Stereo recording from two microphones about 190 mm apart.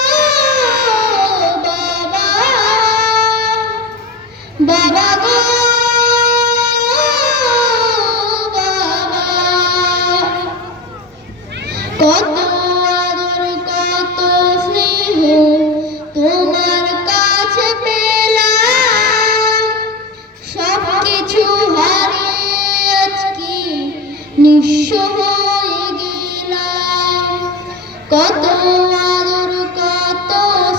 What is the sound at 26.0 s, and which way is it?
Music, 60° right (ahead or behind).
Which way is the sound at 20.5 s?
60° right (ahead or behind).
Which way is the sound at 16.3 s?
60° right (ahead or behind).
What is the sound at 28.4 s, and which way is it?
Child singing, 60° right (ahead or behind).